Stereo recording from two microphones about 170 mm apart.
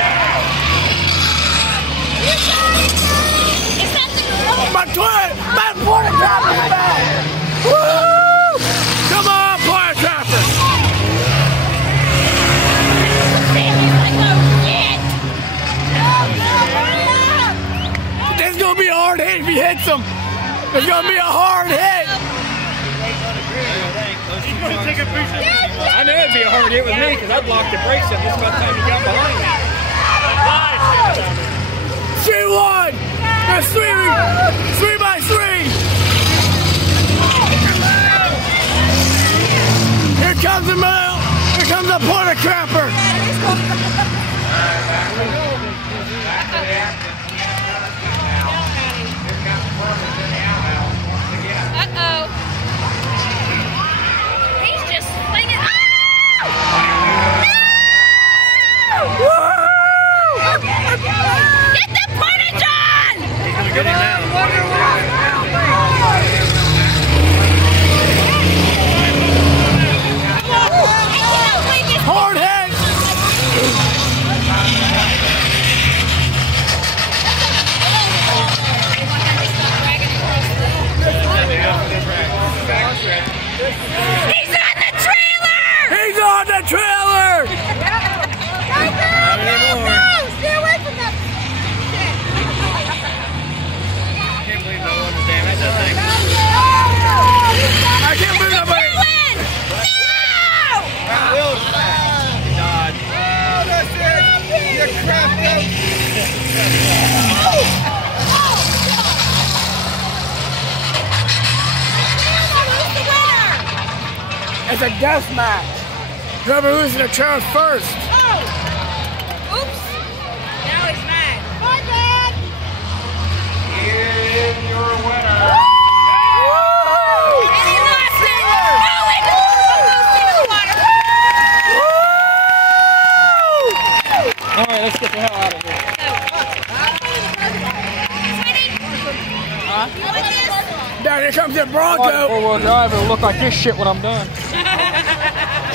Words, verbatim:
My twin! My porta trapper is back! Woo! Come on, porta trapper! This is gonna be a hard hit if he hits him. It's gonna be a hard hit. I knew it'd be a hard hit with me because I'd lock the brakes up just about the time he got behind me. three one! That's three! Three by three! Here comes the middle! Here comes the porta trapper! Uh-oh. He's just slinging. Oh! No! Woo! Get the porta John! He's gonna get him now. Hard hit! He's on the trailer! He's on the trailer! Go, go, go, go! Stay away from that shit! I can't believe no one was damaged that thing. I can't believe nobody! No! That wheel's back. He died. Oh, that's it! You crapped out! Oh! It's a death match. Whoever loses the trailer first. Oh! Oops! Now he's mad. Bye, Dad! Here is your winner. Woo! And he lost it! Oh, it goes in the water! Woo! Alright, let's get the hell out of here. Huh? Down here comes the Bronco. Four-wheel drive, it'll look like this shit when I'm done.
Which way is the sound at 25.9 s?
55° right (ahead or behind).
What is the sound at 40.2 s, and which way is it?
Music, 25° right (ahead or behind).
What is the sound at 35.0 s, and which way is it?
Music, 20° right (ahead or behind).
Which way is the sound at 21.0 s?
25° right (ahead or behind).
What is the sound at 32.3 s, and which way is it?
Speech, 30° right (ahead or behind).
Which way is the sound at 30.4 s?
30° left (ahead or behind).